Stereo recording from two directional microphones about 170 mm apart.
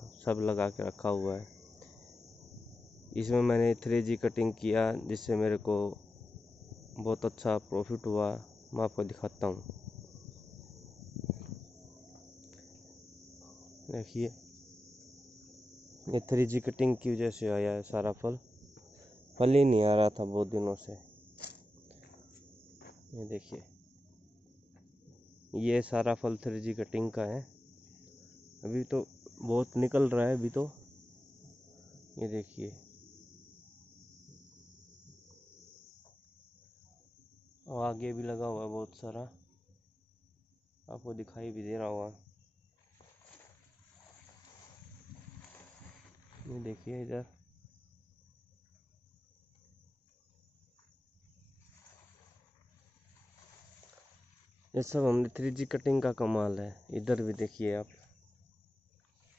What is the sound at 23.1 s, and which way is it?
Speech, 10° right (ahead or behind).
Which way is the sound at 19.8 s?
35° right (ahead or behind).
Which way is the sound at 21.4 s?
70° left (ahead or behind).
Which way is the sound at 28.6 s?
5° right (ahead or behind).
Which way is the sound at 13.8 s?
Centre (ahead or behind).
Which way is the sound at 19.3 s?
35° right (ahead or behind).